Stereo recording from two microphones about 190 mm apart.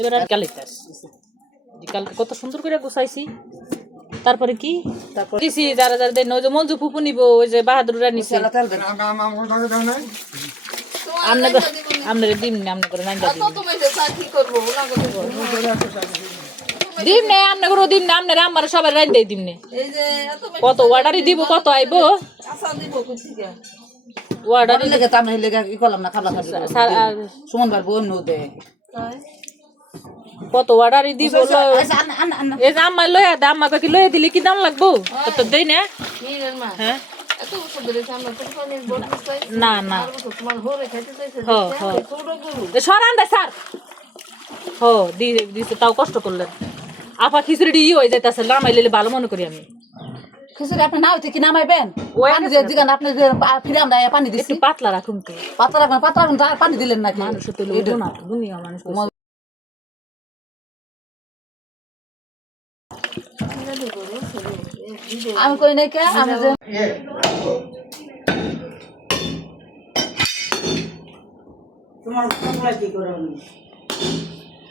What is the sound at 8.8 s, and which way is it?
Speech, 35° left (ahead or behind).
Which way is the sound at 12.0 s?
Centre (ahead or behind).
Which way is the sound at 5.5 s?
Centre (ahead or behind).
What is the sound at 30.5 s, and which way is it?
Speech, 10° left (ahead or behind).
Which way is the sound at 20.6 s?
5° left (ahead or behind).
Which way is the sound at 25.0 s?
45° left (ahead or behind).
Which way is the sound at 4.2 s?
30° right (ahead or behind).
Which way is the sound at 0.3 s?
5° left (ahead or behind).